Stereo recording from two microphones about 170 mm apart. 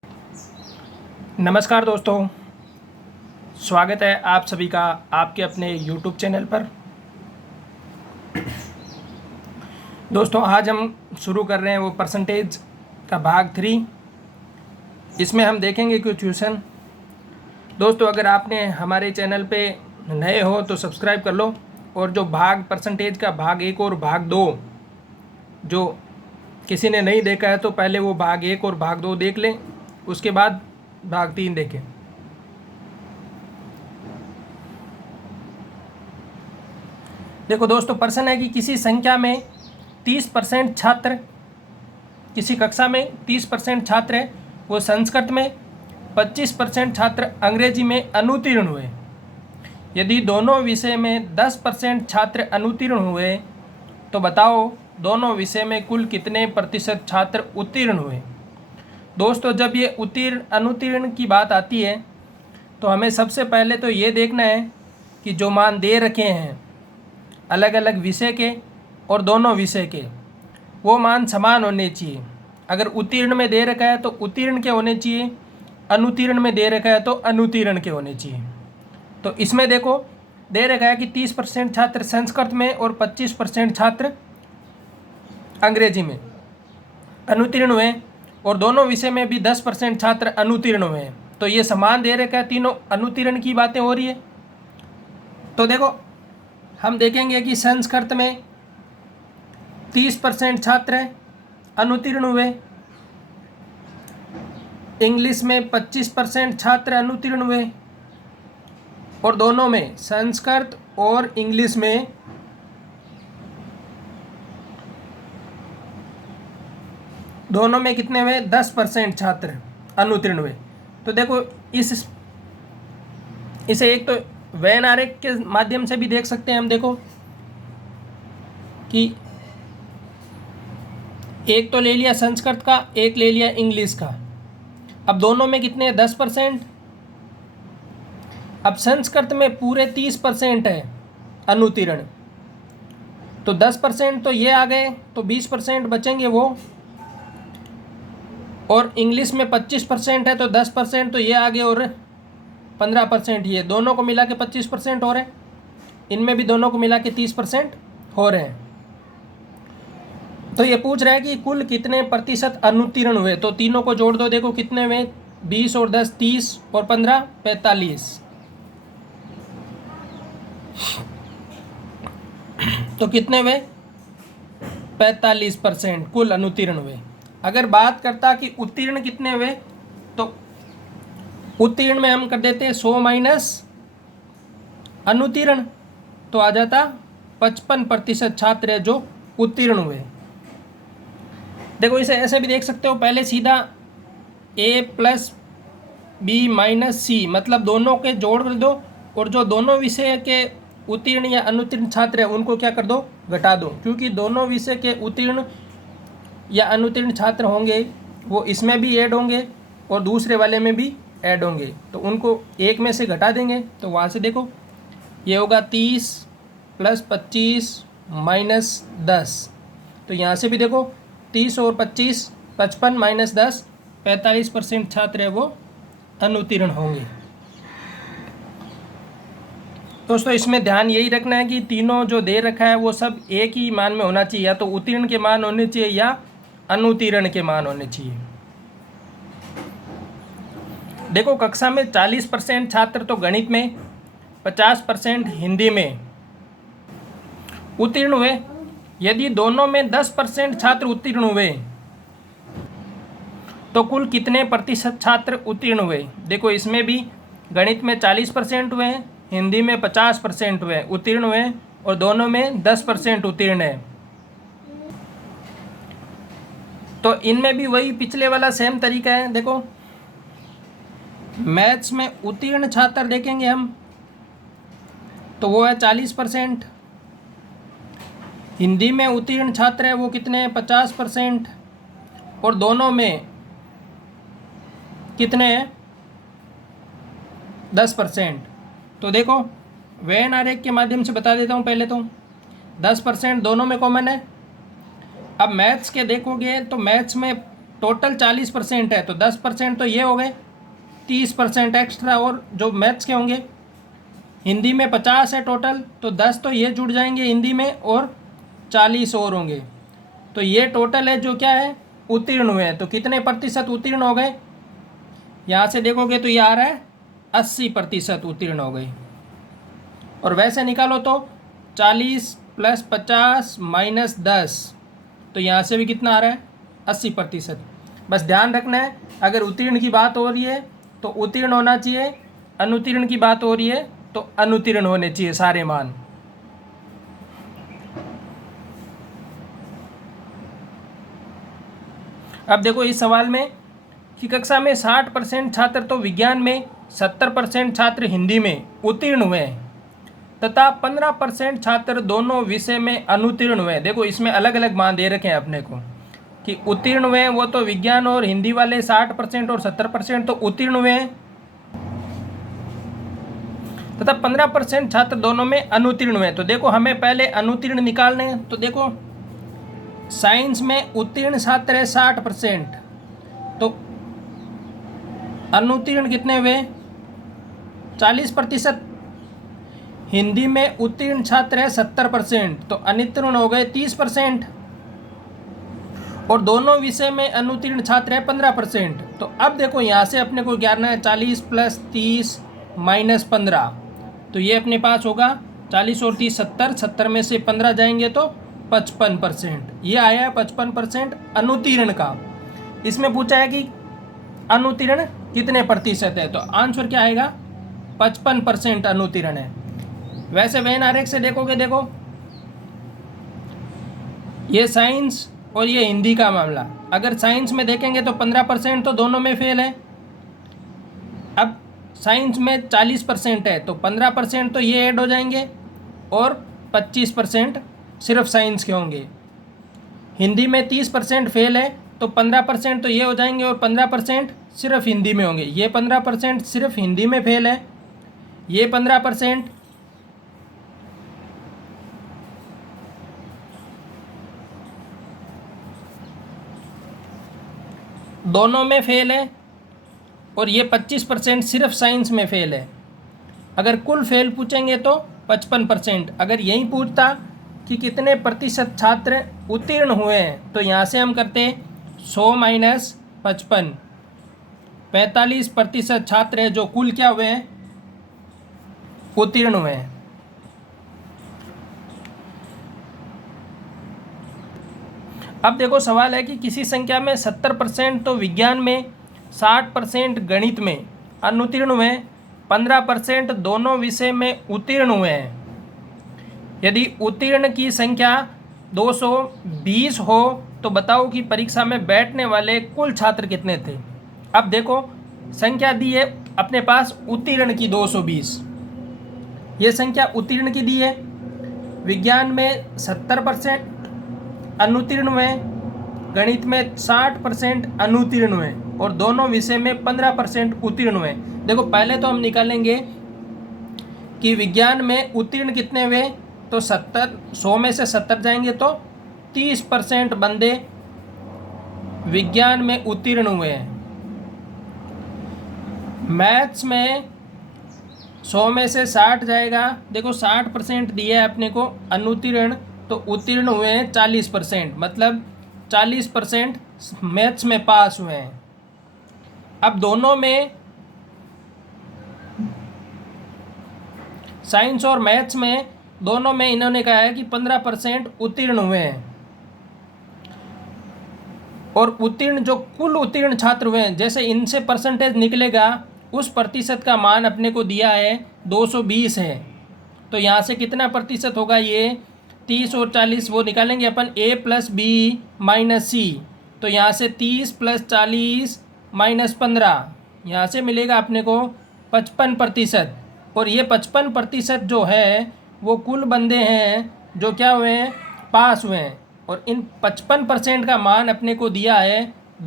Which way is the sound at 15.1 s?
10° right (ahead or behind).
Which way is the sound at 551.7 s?
25° right (ahead or behind).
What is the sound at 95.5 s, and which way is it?
Speech, 20° right (ahead or behind).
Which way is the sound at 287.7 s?
25° right (ahead or behind).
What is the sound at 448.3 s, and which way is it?
Speech, 30° right (ahead or behind).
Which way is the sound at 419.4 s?
30° right (ahead or behind).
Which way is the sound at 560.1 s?
30° right (ahead or behind).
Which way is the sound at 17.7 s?
10° right (ahead or behind).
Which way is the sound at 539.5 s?
30° right (ahead or behind).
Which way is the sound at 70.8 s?
10° right (ahead or behind).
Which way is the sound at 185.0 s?
25° right (ahead or behind).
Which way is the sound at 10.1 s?
10° right (ahead or behind).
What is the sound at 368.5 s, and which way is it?
Speech, 30° right (ahead or behind).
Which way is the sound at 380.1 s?
25° right (ahead or behind).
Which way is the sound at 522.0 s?
25° right (ahead or behind).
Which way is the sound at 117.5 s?
15° right (ahead or behind).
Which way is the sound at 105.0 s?
20° right (ahead or behind).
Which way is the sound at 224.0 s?
40° right (ahead or behind).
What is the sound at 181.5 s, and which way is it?
Speech, 20° right (ahead or behind).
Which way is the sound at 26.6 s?
10° right (ahead or behind).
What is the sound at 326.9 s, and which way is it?
Speech, 30° right (ahead or behind).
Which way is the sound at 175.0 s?
30° right (ahead or behind).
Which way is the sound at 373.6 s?
30° right (ahead or behind).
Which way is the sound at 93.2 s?
10° right (ahead or behind).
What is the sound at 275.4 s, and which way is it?
Speech, 30° right (ahead or behind).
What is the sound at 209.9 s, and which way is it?
Speech, 20° right (ahead or behind).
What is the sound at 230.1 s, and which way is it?
Speech, centre (ahead or behind).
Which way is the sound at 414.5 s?
30° right (ahead or behind).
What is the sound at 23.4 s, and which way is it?
Speech, 10° right (ahead or behind).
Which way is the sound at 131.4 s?
30° right (ahead or behind).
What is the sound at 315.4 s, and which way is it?
Speech, 30° right (ahead or behind).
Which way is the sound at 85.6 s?
10° right (ahead or behind).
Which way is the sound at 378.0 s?
25° right (ahead or behind).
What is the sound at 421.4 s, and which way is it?
Speech, 30° right (ahead or behind).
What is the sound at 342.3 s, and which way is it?
Speech, 10° right (ahead or behind).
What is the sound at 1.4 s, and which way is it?
Speech, 5° right (ahead or behind).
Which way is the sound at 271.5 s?
30° right (ahead or behind).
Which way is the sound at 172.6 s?
35° right (ahead or behind).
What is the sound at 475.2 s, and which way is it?
A woman's voice, 10° right (ahead or behind).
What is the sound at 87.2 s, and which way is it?
Speech, 10° right (ahead or behind).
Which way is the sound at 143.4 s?
25° right (ahead or behind).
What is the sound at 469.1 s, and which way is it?
Speech, 25° right (ahead or behind).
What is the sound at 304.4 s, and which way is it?
Speech, 30° right (ahead or behind).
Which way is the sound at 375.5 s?
30° right (ahead or behind).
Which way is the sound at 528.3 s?
25° right (ahead or behind).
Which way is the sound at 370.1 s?
30° right (ahead or behind).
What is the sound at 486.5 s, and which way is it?
A woman's voice, 10° right (ahead or behind).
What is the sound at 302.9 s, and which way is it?
Speech, 25° right (ahead or behind).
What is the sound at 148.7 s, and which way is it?
Speech, 30° right (ahead or behind).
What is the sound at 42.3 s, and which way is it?
Speech, 15° right (ahead or behind).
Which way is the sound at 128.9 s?
25° right (ahead or behind).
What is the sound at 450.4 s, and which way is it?
Speech, 30° right (ahead or behind).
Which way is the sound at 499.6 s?
20° right (ahead or behind).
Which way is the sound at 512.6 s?
30° right (ahead or behind).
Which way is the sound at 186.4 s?
30° right (ahead or behind).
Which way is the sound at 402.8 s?
15° right (ahead or behind).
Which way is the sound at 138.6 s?
25° right (ahead or behind).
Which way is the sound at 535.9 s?
25° right (ahead or behind).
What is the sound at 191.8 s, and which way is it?
Speech, 10° right (ahead or behind).